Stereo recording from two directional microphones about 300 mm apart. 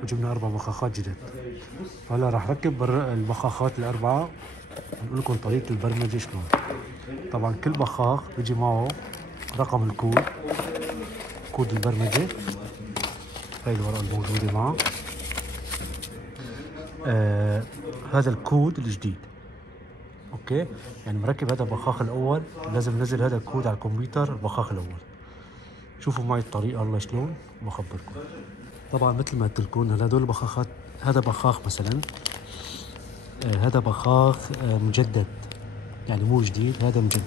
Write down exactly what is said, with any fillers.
وجبنا اربع بخاخات جدد. فهلا راح ركب البخاخات الاربعه ونقول لكم طريقه البرمجه شلون. طبعا كل بخاخ بيجي معه رقم الكود، كود البرمجه، هاي الورقه الموجوده معه. آه هذا الكود الجديد، اوكي، يعني مركب هذا البخاخ الاول لازم نزل هذا الكود على الكمبيوتر البخاخ الاول. شوفوا معي الطريقه الله شلون بخبركم. طبعا مثل ما قلت لكم هدول البخاخات، هذا بخاخ مثلا، آه هذا بخاخ آه مجدد، يعني مو جديد، هذا مجدد.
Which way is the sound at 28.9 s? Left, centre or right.
Left.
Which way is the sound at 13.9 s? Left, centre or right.
Centre.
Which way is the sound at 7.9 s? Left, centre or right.
Centre.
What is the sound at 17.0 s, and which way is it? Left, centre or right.
A man's voice, centre.